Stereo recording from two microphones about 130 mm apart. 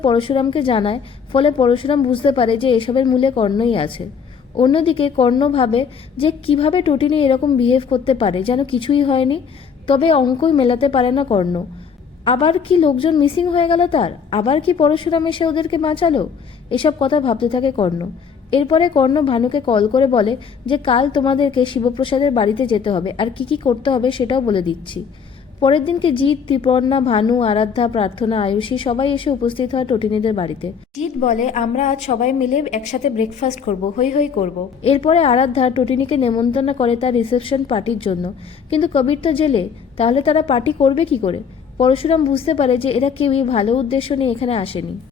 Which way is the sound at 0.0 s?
40° left (ahead or behind).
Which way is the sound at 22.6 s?
40° left (ahead or behind).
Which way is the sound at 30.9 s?
60° left (ahead or behind).